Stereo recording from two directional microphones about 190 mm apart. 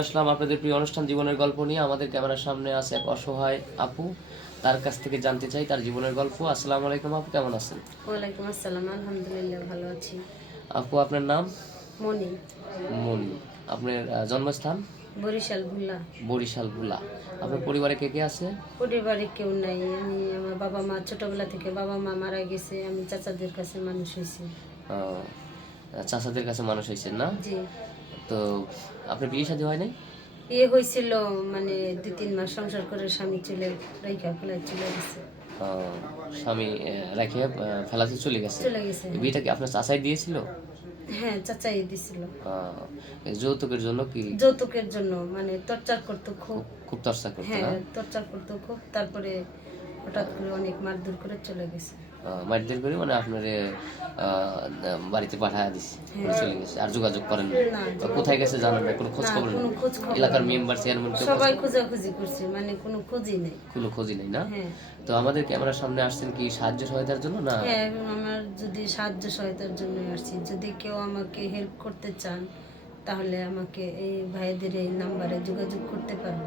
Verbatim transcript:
আসলাম আপনাদের প্রিয় অনুষ্ঠান জীবনের গল্প নিয়ে। আমাদের ক্যামেরার সামনে আছে এক অসহায় আপু, তার কাছ থেকে জানতে চাই তার জীবনের গল্প। আসসালামু আলাইকুম আপু, কেমন আছেন? ওয়ালাইকুম আসসালাম, আলহামদুলিল্লাহ ভালো আছি। আপু আপনার নাম? মনি। মনি। আপনার জন্মস্থান? বরিশাল ভুলা। বরিশাল ভুলা। আপনার পরিবারে কে কে আছে? পরিবারে কেউ নাই, আমি আমার বাবা মা ছোটবেলা থেকে বাবা মা মারা গেছে, আমি চাচাদের কাছে মানুষ হয়েছি। চাচাদের কাছে মানুষ হয়েছেন না? জি। তো আপনার বিয়ে শাদী হয় নাই? বিয়ে হয়েছিল, মানে দুই তিন মাস সংসার করে স্বামী চলে রেখে ফেলা চলে গেছে। স্বামী রেখে ফেলাতে চলে গেছে? চলে গেছে। বিয়েটা কি আপনার চাচাই দিয়েছিল? হ্যাঁ, চাচাই দিয়েছিল। যৌতুকের জন্য? কি যৌতুকের জন্য, মানে টর্চার করতো খুব। খুব টর্চার করতো? হ্যাঁ, টর্চার করতো খুব। তারপরে হঠাৎ করে অনেক মারধর করে চলে গেছে। মারধর করে মানে আপনার বাড়িতে পাঠায় দিচ্ছে, চলে গেছে। আর যোগাযোগ করেন না? কোথায় গেছে জানেন না? কোনো খোঁজ খবর নেই? এলাকার মেম্বার চেয়ারম্যান সবাই খোঁজাখুঁজি করছে, মানে কোনো খোঁজই নেই। কোনো খোঁজই নেই না? তো আমাদের ক্যামেরার সামনে আসছেন কি সাহায্য সহায়তার জন্য? না, হ্যাঁ, আমার যদি সাহায্য সহায়তার জন্য আসছি। যদি কেউ আমাকে হেল্প করতে চান তাহলে আমাকে এই ভাইদের এই নাম্বারে যোগাযোগ করতে পারবেন।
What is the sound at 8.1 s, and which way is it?
A woman's voice, 10° left (ahead or behind).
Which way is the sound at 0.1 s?
30° right (ahead or behind).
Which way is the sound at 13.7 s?
25° right (ahead or behind).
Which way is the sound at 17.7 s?
25° right (ahead or behind).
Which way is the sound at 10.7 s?
25° right (ahead or behind).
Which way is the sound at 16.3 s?
25° right (ahead or behind).